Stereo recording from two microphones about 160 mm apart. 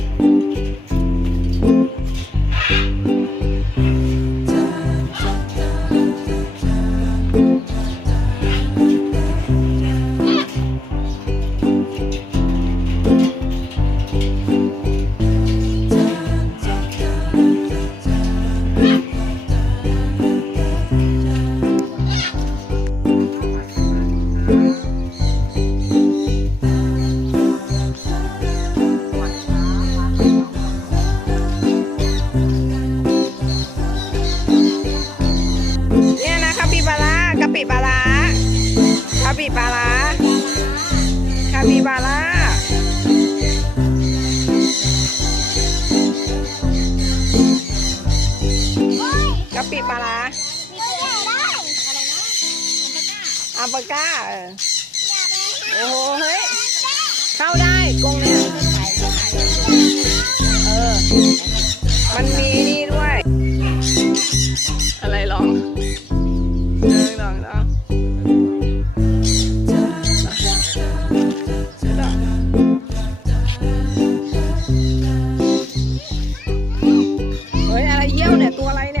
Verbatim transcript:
ปลาร้าคาปิปลาร้าคาปิปลาร้าคาปิปลาร้าอัลปาก้าโอ้โหเฮ้ยเข้าได้กรงเนี่ยเออมันมีนี่ด้วยอะไรลองเดินลองลองเฮ้ยอะไรเยี่ยวเนี่ยตัวอะไรเนี่ย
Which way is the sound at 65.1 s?
5° right (ahead or behind).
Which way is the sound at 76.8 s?
20° left (ahead or behind).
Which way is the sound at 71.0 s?
Centre (ahead or behind).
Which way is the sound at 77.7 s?
30° right (ahead or behind).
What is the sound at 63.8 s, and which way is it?
Music, 5° left (ahead or behind).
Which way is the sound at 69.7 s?
Centre (ahead or behind).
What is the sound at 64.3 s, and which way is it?
Music, 20° right (ahead or behind).